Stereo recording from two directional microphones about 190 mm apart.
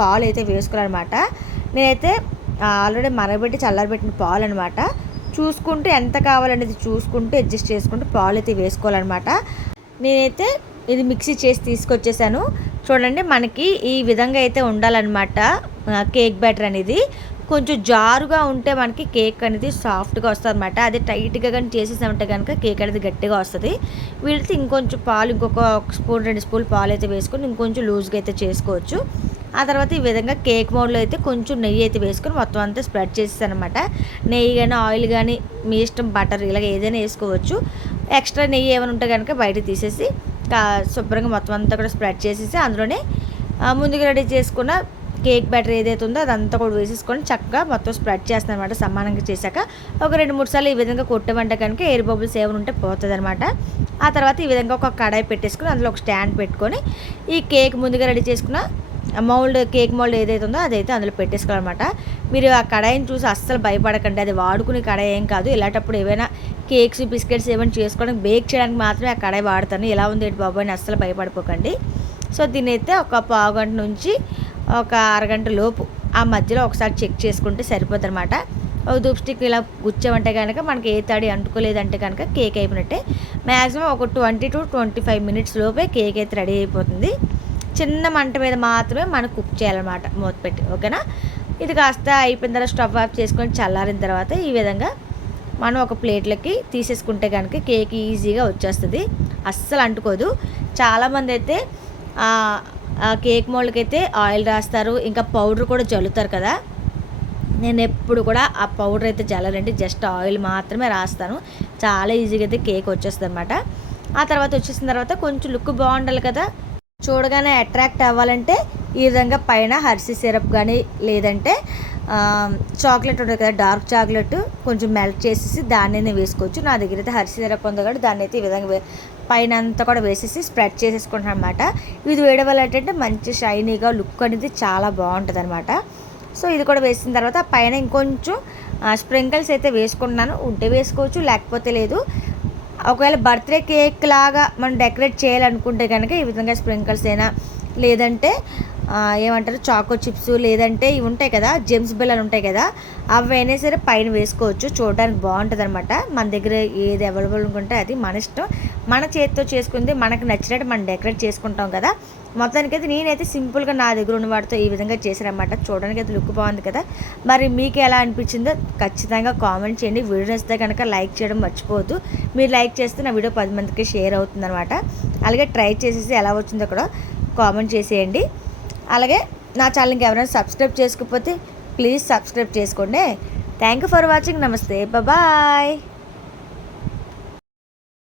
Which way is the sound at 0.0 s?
15° left (ahead or behind).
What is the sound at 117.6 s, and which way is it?
A woman's voice, 25° left (ahead or behind).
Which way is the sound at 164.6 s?
15° left (ahead or behind).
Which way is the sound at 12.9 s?
5° left (ahead or behind).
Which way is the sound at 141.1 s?
15° left (ahead or behind).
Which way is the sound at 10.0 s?
30° left (ahead or behind).